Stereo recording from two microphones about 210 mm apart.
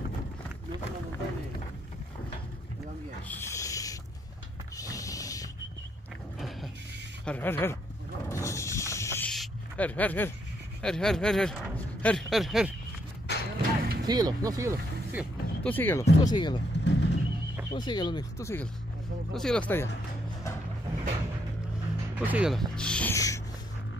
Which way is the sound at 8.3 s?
15° left (ahead or behind).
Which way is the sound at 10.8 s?
5° left (ahead or behind).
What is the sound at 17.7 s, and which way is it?
Speech, 20° left (ahead or behind).